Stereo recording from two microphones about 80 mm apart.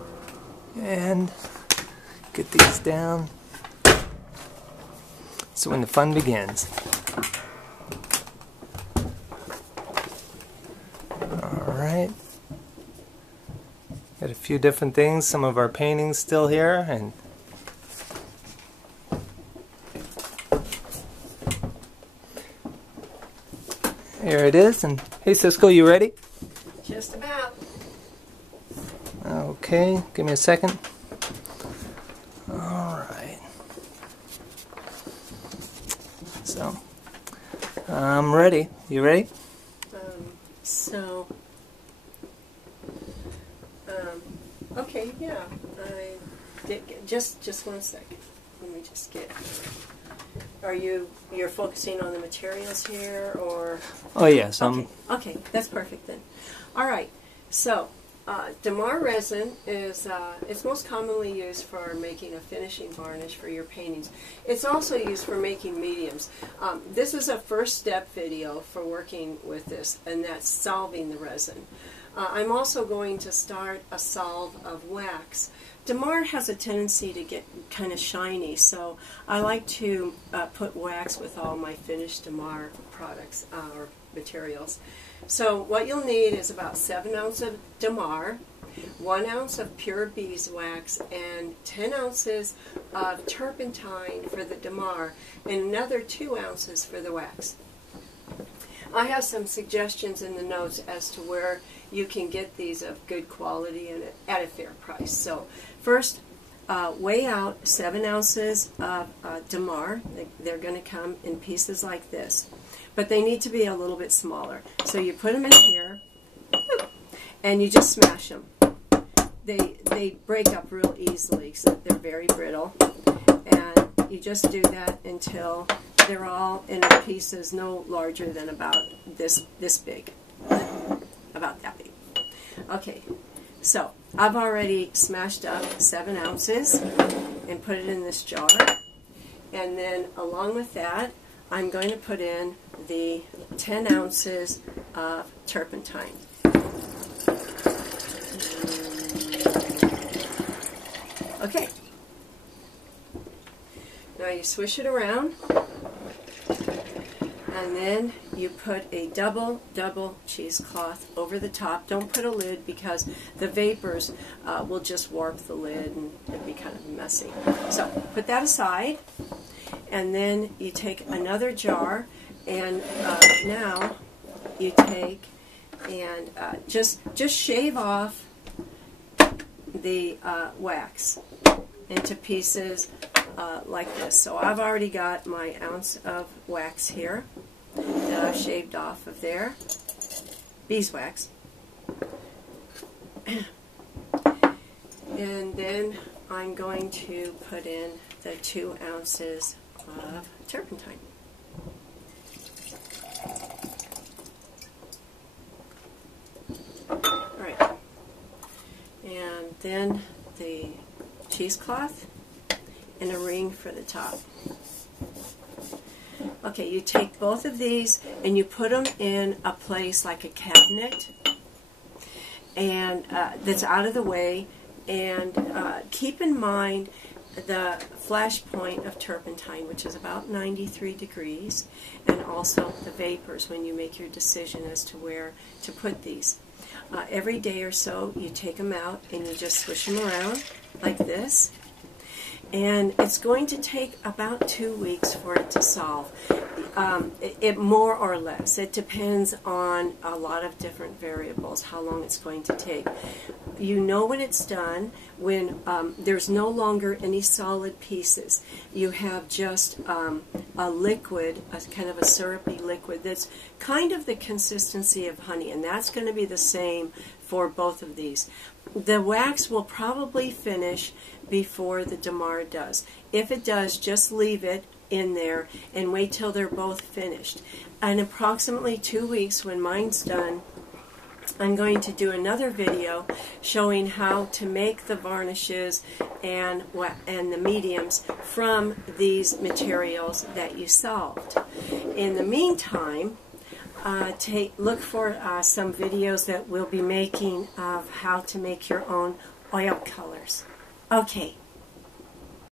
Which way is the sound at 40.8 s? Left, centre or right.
Left.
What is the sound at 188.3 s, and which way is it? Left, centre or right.
Speech, left.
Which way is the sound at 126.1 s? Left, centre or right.
Left.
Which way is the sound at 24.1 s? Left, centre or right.
Centre.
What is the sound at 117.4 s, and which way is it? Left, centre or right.
Speech, left.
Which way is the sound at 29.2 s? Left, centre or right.
Centre.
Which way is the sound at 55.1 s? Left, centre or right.
Left.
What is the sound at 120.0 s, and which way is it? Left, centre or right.
A woman's voice, left.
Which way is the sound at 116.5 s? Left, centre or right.
Centre.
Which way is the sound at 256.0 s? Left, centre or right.
Left.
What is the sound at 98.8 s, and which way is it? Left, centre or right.
Speech, centre.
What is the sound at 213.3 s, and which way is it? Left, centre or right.
A woman's voice, left.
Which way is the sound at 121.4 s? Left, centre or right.
Left.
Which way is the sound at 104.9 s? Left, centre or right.
Centre.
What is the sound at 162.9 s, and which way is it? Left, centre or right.
Speech, left.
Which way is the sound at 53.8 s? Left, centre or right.
Centre.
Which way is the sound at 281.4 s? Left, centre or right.
Left.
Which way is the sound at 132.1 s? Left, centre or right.
Centre.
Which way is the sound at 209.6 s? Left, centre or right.
Left.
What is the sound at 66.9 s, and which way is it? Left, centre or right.
Speech, left.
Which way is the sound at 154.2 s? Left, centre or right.
Centre.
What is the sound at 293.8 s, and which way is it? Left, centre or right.
Speech, left.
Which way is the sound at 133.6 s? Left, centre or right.
Left.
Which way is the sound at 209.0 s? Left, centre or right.
Left.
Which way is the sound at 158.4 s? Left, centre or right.
Left.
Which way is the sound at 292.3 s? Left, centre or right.
Left.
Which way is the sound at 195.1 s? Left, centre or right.
Centre.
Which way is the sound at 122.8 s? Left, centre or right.
Centre.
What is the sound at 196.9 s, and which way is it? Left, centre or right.
Speech, left.